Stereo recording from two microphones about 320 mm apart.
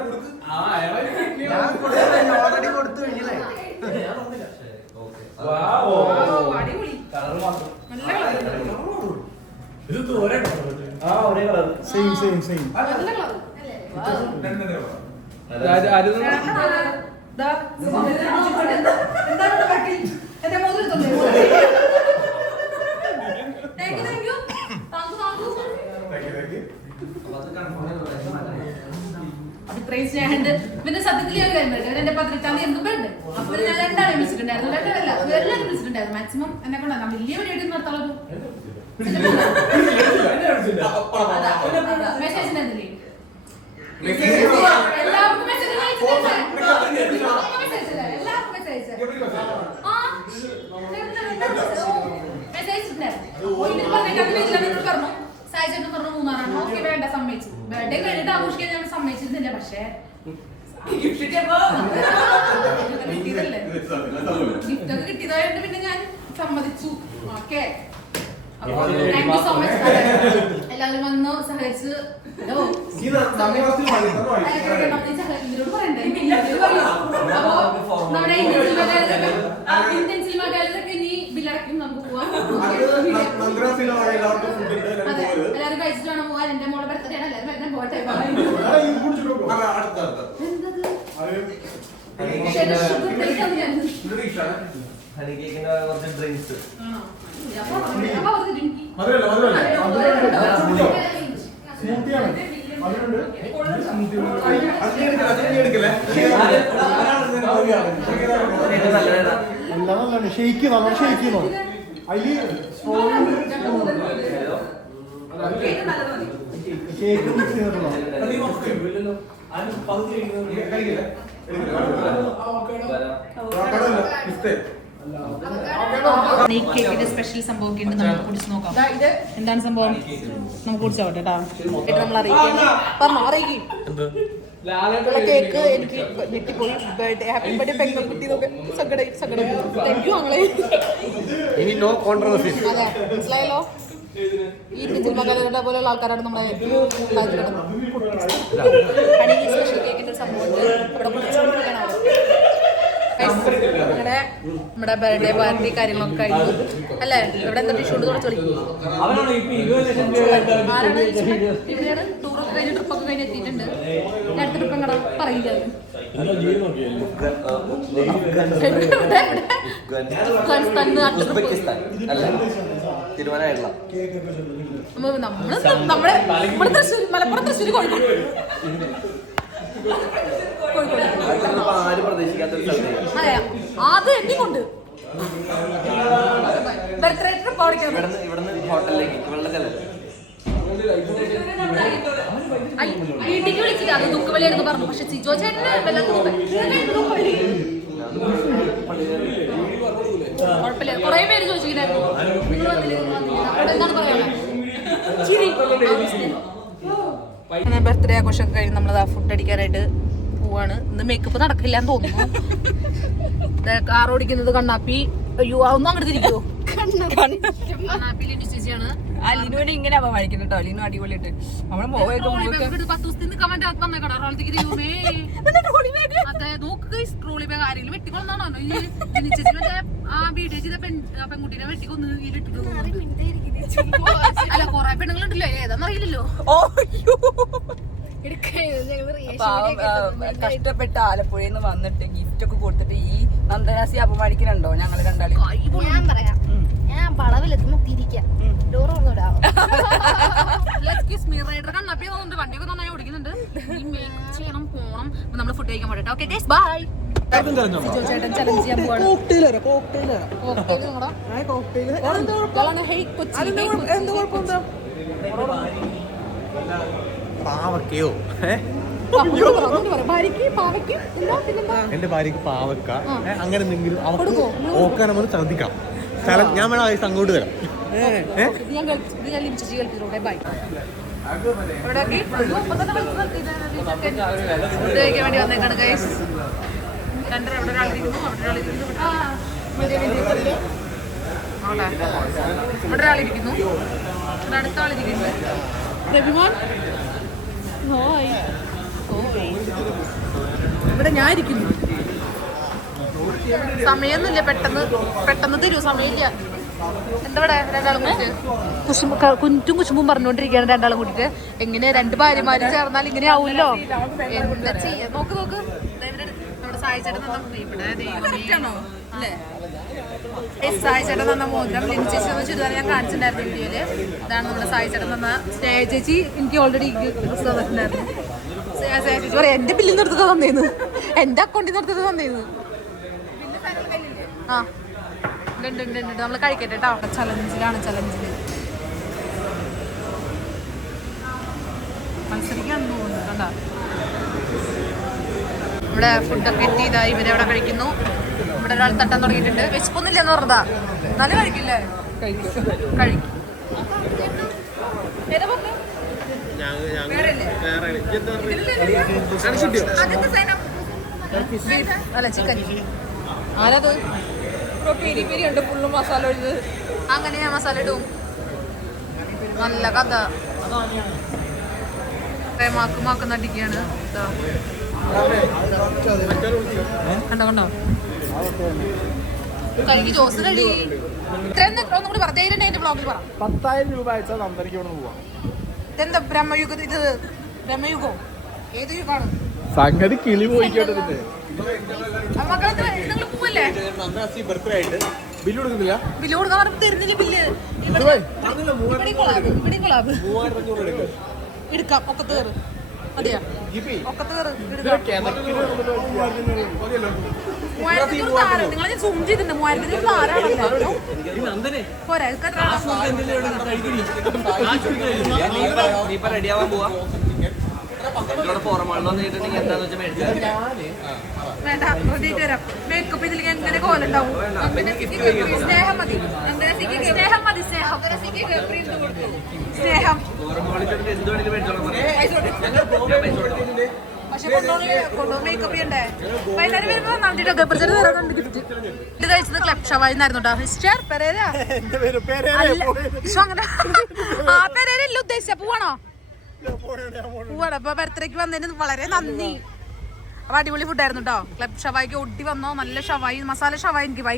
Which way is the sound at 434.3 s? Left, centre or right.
Centre.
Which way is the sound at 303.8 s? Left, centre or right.
Centre.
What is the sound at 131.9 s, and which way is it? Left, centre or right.
A woman's voice, centre.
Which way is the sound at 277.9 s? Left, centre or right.
Right.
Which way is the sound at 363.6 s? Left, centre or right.
Centre.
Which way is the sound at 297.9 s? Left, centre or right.
Centre.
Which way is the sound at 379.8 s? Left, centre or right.
Centre.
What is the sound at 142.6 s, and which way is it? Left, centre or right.
A woman's voice, centre.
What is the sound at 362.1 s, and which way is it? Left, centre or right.
Speech, centre.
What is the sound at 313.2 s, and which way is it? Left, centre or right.
Speech, centre.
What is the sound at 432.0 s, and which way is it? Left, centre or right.
Chatter, right.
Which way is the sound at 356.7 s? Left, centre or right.
Centre.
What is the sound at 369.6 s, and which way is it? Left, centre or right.
Speech, centre.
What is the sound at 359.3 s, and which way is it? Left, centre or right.
Speech, centre.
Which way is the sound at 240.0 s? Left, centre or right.
Centre.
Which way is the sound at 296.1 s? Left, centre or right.
Centre.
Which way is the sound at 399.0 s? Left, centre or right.
Right.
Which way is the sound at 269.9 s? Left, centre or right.
Centre.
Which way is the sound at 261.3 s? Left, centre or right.
Centre.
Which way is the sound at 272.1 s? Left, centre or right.
Centre.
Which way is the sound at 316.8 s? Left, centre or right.
Centre.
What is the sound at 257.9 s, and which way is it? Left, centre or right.
Speech, centre.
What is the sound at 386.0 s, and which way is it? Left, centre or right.
Speech, centre.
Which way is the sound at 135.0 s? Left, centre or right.
Centre.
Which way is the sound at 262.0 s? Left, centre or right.
Centre.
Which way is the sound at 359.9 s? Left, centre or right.
Right.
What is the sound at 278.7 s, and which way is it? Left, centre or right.
Speech, centre.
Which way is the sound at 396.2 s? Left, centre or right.
Centre.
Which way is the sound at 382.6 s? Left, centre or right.
Centre.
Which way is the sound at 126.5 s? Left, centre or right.
Centre.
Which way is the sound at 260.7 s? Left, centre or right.
Centre.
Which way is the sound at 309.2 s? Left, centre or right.
Centre.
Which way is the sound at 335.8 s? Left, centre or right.
Centre.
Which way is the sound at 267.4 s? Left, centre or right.
Centre.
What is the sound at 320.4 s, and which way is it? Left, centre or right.
A woman's voice, centre.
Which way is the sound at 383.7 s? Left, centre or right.
Centre.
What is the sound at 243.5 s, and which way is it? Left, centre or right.
Speech, centre.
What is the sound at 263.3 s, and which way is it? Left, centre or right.
A man's voice, centre.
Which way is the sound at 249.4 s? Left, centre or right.
Right.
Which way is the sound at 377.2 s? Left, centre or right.
Centre.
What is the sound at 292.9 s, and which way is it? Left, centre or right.
Speech, centre.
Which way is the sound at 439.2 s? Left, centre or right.
Centre.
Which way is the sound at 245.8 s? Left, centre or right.
Left.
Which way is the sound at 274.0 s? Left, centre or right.
Centre.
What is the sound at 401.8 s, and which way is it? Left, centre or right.
Speech, right.